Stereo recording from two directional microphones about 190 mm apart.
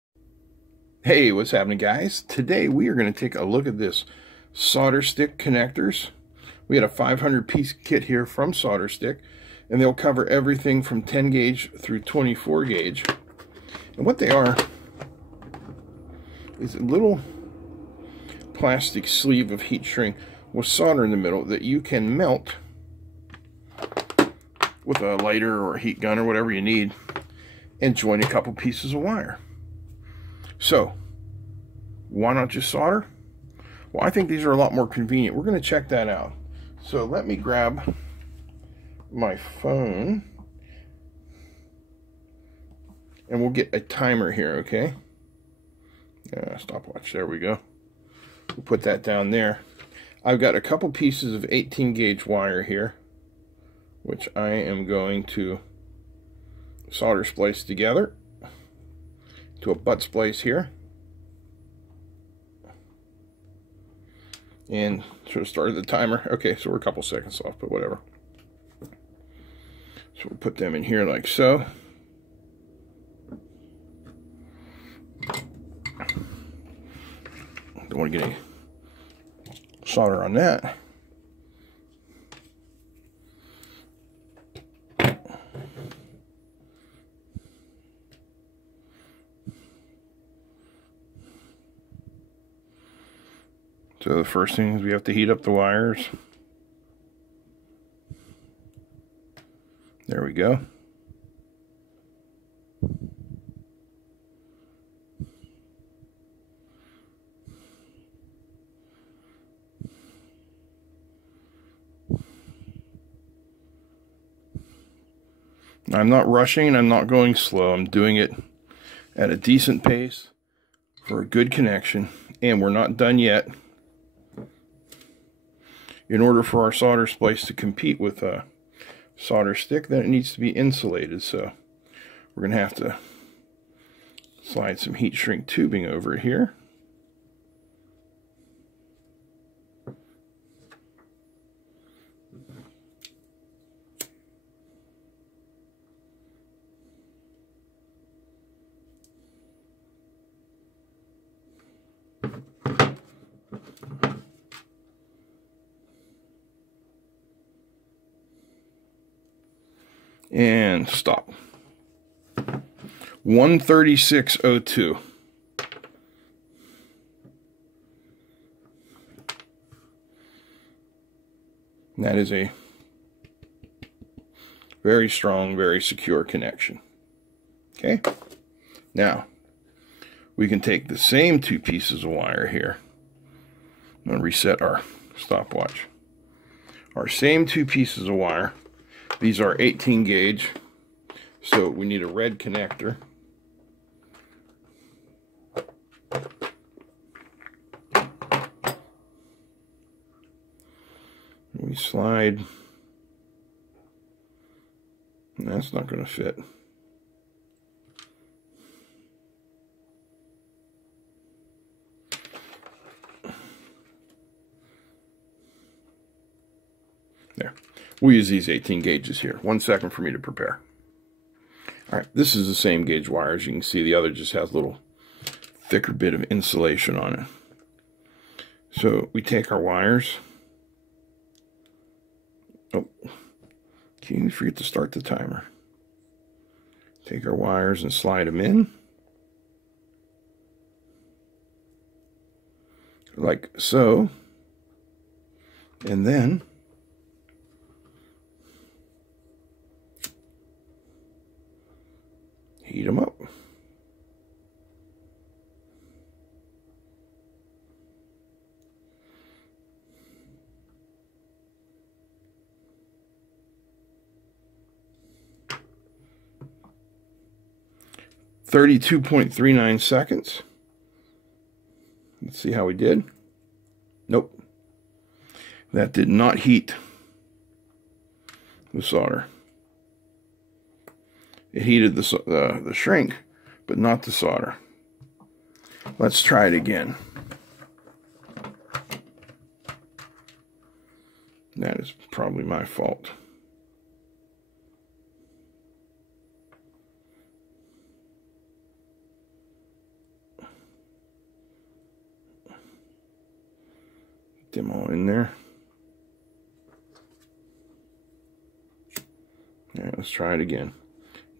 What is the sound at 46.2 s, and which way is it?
Speech, 25° right (ahead or behind).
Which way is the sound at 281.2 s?
35° right (ahead or behind).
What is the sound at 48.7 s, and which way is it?
Speech, 20° right (ahead or behind).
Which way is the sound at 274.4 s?
30° right (ahead or behind).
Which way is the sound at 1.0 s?
15° right (ahead or behind).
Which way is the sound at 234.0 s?
45° right (ahead or behind).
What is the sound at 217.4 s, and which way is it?
Speech, 40° right (ahead or behind).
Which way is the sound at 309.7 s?
30° right (ahead or behind).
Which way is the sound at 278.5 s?
40° right (ahead or behind).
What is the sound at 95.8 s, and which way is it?
Speech, 45° right (ahead or behind).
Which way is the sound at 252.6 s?
30° right (ahead or behind).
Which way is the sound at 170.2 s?
30° right (ahead or behind).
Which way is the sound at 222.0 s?
30° right (ahead or behind).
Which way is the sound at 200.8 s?
30° right (ahead or behind).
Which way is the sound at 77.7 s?
40° right (ahead or behind).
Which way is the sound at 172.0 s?
30° right (ahead or behind).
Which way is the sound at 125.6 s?
40° right (ahead or behind).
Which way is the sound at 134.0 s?
40° right (ahead or behind).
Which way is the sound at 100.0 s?
50° right (ahead or behind).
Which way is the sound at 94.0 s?
50° right (ahead or behind).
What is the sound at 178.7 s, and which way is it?
Speech, 45° right (ahead or behind).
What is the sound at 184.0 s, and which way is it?
Speech, 50° right (ahead or behind).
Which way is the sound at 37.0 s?
15° right (ahead or behind).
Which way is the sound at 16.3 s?
25° right (ahead or behind).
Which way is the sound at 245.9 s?
35° right (ahead or behind).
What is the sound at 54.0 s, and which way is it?
Speech, 25° right (ahead or behind).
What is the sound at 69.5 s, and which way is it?
Speech, 30° right (ahead or behind).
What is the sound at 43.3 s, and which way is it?
Speech, 15° right (ahead or behind).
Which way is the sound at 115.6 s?
45° right (ahead or behind).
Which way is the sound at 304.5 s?
35° right (ahead or behind).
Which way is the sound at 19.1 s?
30° right (ahead or behind).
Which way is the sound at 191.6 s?
30° right (ahead or behind).